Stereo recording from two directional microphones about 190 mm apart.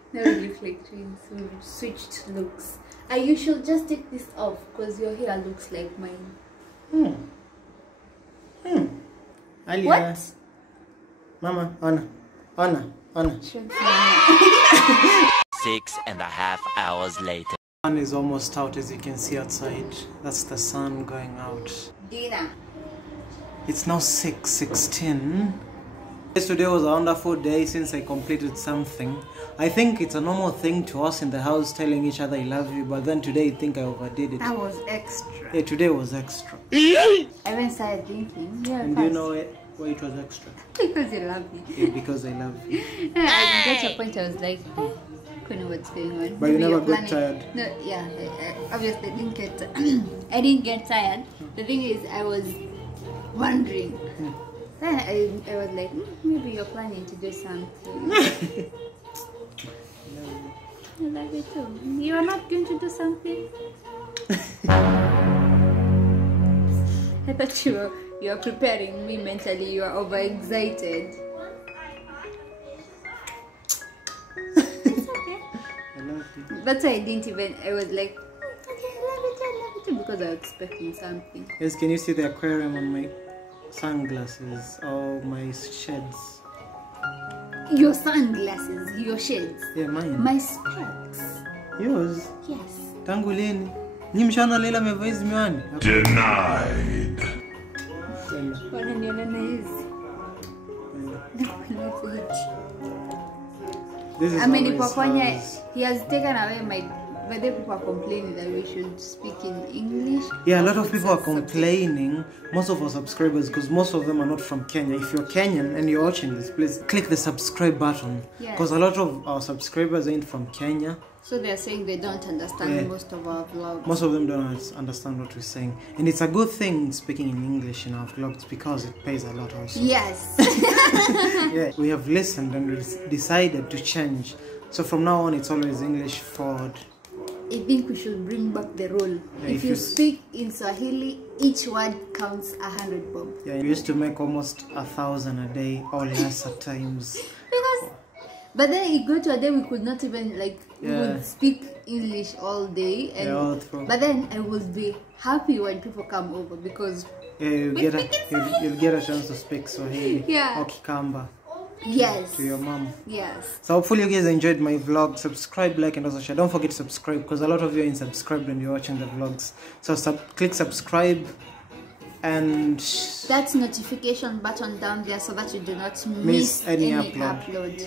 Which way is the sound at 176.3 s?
5° left (ahead or behind).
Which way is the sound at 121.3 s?
25° right (ahead or behind).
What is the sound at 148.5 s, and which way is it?
A woman's voice, 20° right (ahead or behind).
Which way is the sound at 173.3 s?
20° right (ahead or behind).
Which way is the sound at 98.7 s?
10° right (ahead or behind).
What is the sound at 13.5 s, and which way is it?
A woman's voice, 20° right (ahead or behind).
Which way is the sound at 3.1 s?
20° right (ahead or behind).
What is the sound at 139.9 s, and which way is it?
A woman's voice, 15° right (ahead or behind).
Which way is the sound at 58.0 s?
Centre (ahead or behind).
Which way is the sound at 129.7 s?
20° right (ahead or behind).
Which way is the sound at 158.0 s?
20° right (ahead or behind).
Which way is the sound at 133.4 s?
5° left (ahead or behind).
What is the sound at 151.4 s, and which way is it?
Speech, 20° right (ahead or behind).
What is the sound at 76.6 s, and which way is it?
Speech, 15° right (ahead or behind).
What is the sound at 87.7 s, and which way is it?
Speech, 20° right (ahead or behind).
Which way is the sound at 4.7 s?
20° right (ahead or behind).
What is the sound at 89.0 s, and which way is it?
A woman's voice, 20° right (ahead or behind).